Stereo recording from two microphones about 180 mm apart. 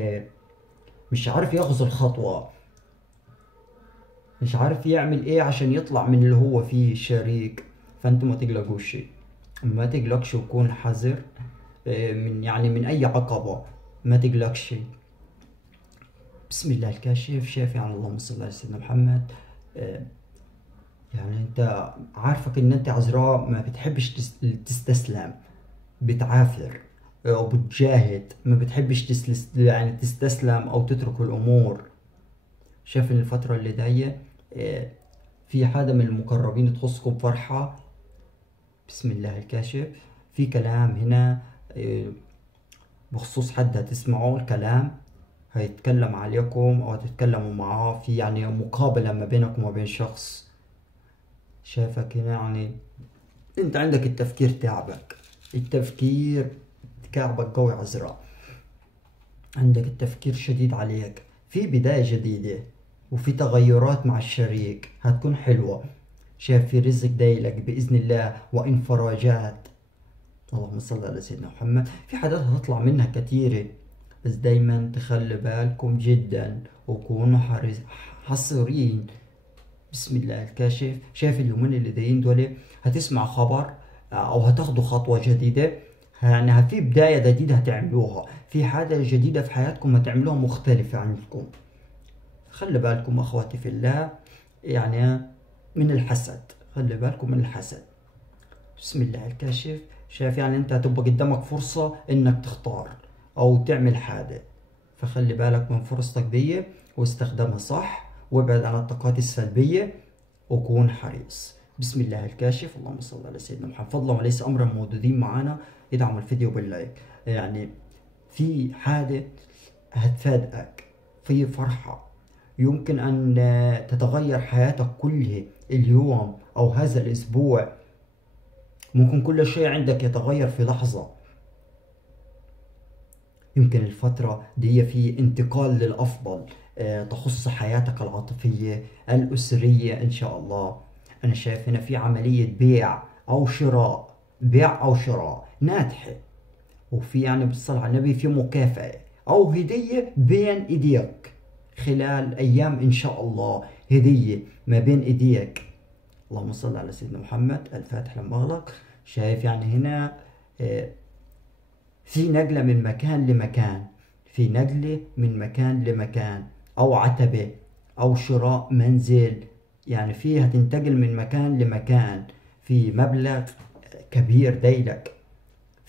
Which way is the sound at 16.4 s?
45° left (ahead or behind).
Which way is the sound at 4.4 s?
45° left (ahead or behind).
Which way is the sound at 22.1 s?
45° left (ahead or behind).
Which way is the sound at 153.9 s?
50° left (ahead or behind).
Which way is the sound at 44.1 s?
50° left (ahead or behind).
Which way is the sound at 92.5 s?
45° left (ahead or behind).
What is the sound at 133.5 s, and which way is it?
Speech, 45° left (ahead or behind).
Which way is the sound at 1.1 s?
45° left (ahead or behind).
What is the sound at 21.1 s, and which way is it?
Speech, 45° left (ahead or behind).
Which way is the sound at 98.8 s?
50° left (ahead or behind).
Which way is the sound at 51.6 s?
50° left (ahead or behind).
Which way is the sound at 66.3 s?
50° left (ahead or behind).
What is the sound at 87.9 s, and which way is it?
Speech, 50° left (ahead or behind).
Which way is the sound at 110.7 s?
50° left (ahead or behind).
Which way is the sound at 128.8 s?
50° left (ahead or behind).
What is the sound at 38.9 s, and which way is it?
Speech, 50° left (ahead or behind).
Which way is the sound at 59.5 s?
45° left (ahead or behind).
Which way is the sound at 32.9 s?
50° left (ahead or behind).